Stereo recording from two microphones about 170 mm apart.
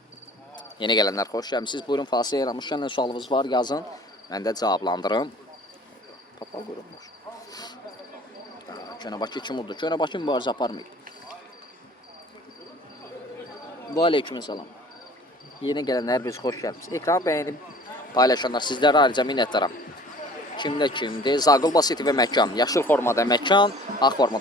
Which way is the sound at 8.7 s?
25° left (ahead or behind).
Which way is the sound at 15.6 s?
25° left (ahead or behind).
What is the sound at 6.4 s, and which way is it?
Insect, 25° left (ahead or behind).